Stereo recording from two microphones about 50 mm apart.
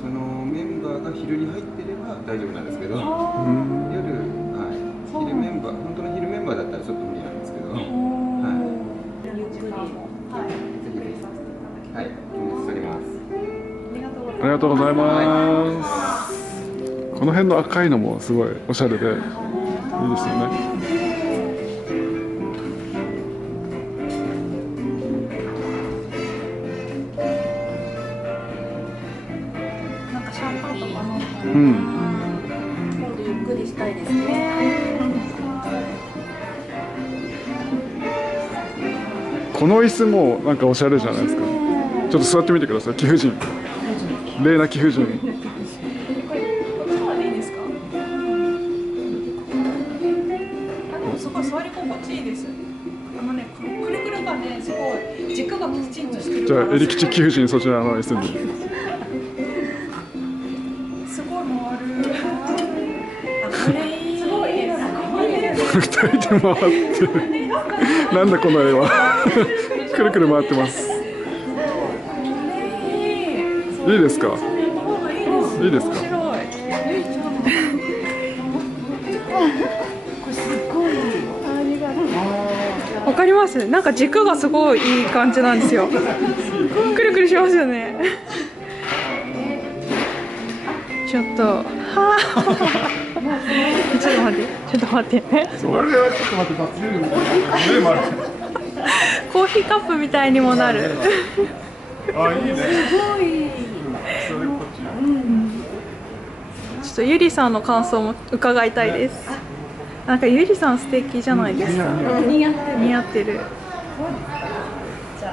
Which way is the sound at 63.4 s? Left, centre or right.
Centre.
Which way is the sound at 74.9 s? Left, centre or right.
Centre.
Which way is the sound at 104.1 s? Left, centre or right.
Centre.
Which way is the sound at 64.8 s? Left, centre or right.
Centre.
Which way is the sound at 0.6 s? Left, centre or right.
Centre.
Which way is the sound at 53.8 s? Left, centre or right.
Centre.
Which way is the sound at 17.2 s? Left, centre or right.
Centre.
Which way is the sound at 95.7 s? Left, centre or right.
Centre.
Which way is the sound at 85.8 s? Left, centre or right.
Centre.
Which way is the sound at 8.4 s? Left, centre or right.
Centre.